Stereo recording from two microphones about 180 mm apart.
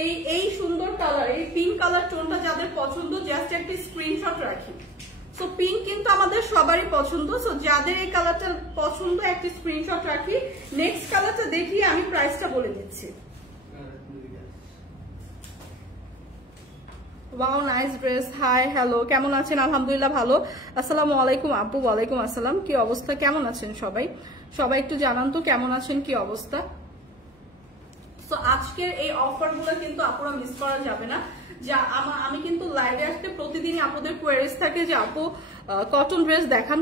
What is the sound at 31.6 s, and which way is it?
A woman's voice, 15° right (ahead or behind).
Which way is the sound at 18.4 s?
20° right (ahead or behind).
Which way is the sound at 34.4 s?
15° right (ahead or behind).